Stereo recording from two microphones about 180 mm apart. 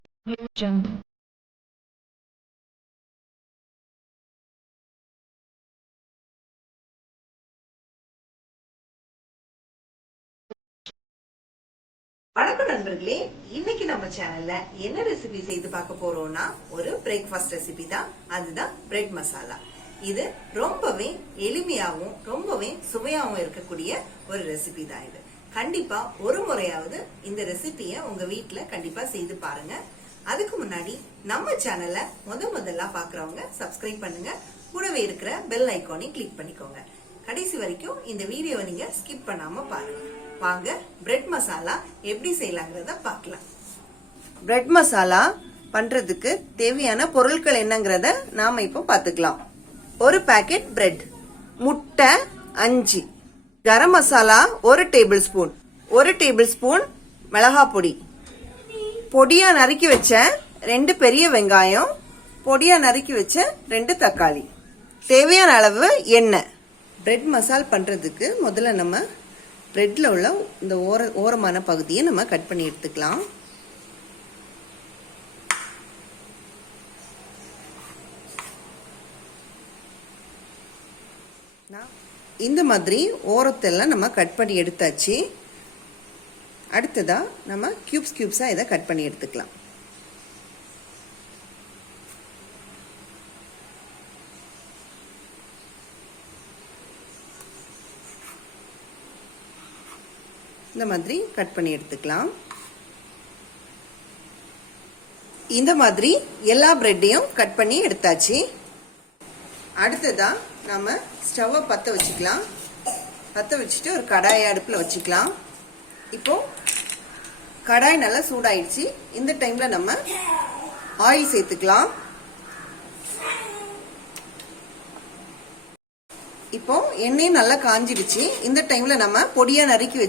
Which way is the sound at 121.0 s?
60° left (ahead or behind).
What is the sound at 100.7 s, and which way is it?
A woman's voice, 60° left (ahead or behind).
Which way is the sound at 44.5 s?
15° left (ahead or behind).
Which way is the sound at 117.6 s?
50° left (ahead or behind).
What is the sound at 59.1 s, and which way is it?
A woman's voice, 5° left (ahead or behind).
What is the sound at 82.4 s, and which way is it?
Speech, 55° left (ahead or behind).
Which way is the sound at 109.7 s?
70° left (ahead or behind).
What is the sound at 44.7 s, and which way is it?
A woman's voice, centre (ahead or behind).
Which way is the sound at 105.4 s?
55° left (ahead or behind).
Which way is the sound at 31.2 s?
Centre (ahead or behind).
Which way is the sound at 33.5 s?
Centre (ahead or behind).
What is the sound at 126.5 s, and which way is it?
Speech, 65° left (ahead or behind).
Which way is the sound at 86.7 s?
60° left (ahead or behind).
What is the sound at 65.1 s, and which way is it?
Speech, centre (ahead or behind).